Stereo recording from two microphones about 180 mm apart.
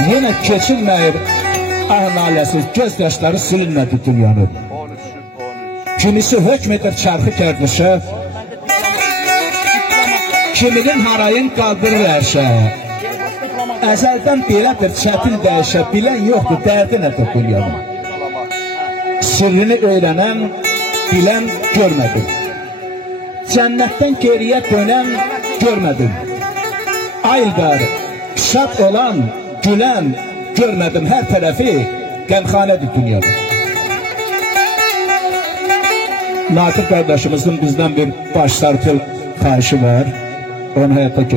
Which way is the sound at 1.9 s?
60° right (ahead or behind).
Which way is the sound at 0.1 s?
30° right (ahead or behind).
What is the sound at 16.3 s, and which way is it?
Speech, 30° right (ahead or behind).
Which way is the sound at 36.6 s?
45° right (ahead or behind).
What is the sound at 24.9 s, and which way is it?
Speech, 55° right (ahead or behind).